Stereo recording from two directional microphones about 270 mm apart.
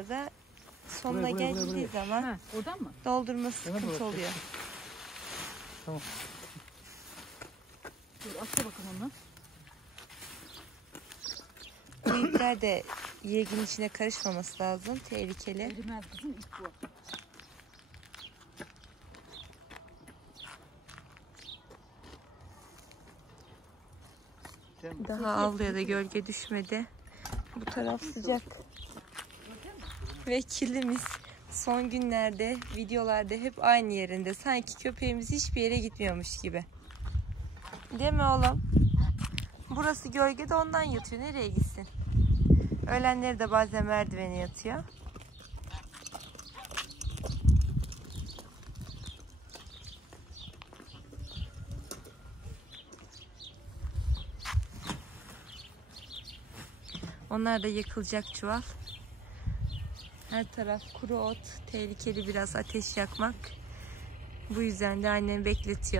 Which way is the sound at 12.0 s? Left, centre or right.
Centre.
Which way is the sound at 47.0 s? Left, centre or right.
Right.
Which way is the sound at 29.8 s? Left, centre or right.
Centre.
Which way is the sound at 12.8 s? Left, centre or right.
Centre.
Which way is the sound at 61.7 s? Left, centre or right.
Centre.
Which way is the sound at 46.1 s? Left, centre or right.
Right.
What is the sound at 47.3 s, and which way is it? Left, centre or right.
Clip-clop, right.